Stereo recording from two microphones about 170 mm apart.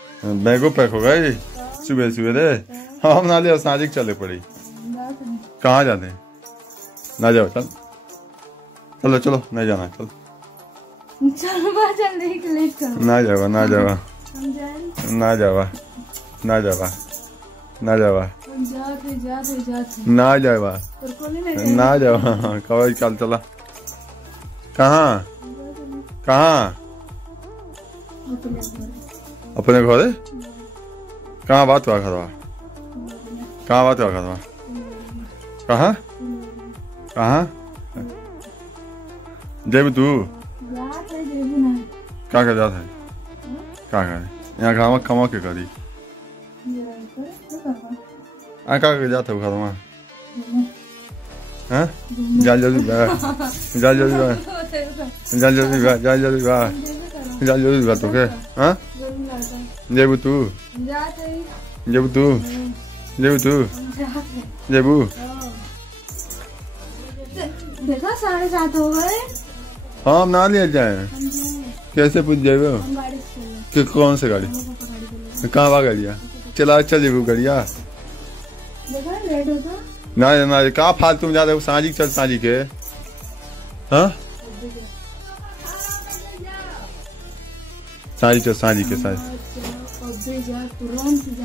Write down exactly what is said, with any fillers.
बैगो pack होगा ये सुबह सुबह हाँ हम नाले नाजिक चले पड़ी कहाँ जाते हैं ना जाओ चल चलो चलो नहीं जाना चल चलो जल्दी ना जावा ना जावा ना जावा ना जावा ना जावा ना जावा ना जावा कब चल चला कहाँ कहाँ अपने घर कहाँ बात हुआ खतवा कहाँ बात हुआ खतवा कहाँ कहाँ जेब तू क्या कर जाता है क्या कर यहाँ खावा कमा के करी आ क्या कर जाता है खतवा हाँ जल जल्दी जल जल्दी जल जल्दी जल जल्दी जल जल्दी बात हो के हाँ जेबू तू जेबू तू जेबू तू जेबू देखा साढ़े सात हो गए हाँ हम ना ले जाए कैसे पूछ जाए कि कौन से गाड़ी कहाँ वहाँ गाड़िया चला अच्छा जेबू गाड़िया ना ना कहाँ फालतू में जाते सांझी चल सांझी के हाँ सांझी चल सांझी के साथ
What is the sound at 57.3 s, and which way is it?
Speech, 25° left (ahead or behind).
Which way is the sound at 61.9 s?
15° left (ahead or behind).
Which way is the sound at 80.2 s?
15° left (ahead or behind).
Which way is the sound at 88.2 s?
30° left (ahead or behind).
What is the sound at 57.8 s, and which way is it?
Speech, 15° left (ahead or behind).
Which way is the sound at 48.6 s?
10° left (ahead or behind).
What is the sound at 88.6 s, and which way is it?
Speech, 15° left (ahead or behind).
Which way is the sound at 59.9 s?
20° left (ahead or behind).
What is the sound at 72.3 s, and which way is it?
Speech, 40° left (ahead or behind).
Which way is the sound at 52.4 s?
20° left (ahead or behind).